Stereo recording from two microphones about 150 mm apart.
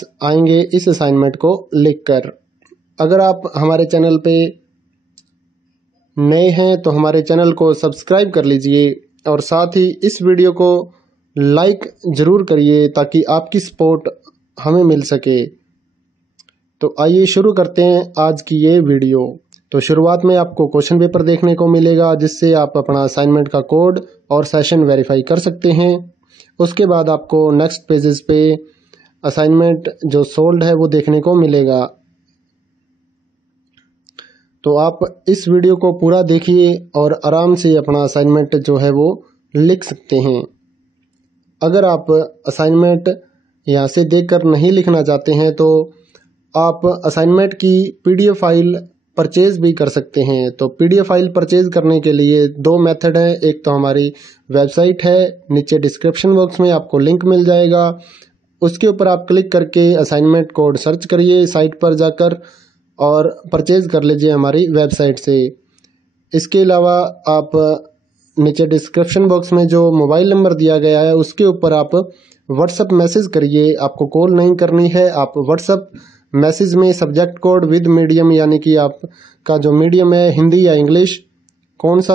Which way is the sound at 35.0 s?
25° right (ahead or behind).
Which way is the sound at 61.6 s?
25° right (ahead or behind).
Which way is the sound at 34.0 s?
30° right (ahead or behind).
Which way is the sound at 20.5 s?
20° right (ahead or behind).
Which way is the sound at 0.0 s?
25° right (ahead or behind).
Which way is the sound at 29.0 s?
25° right (ahead or behind).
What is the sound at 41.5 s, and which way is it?
Speech, 30° right (ahead or behind).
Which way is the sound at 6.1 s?
25° right (ahead or behind).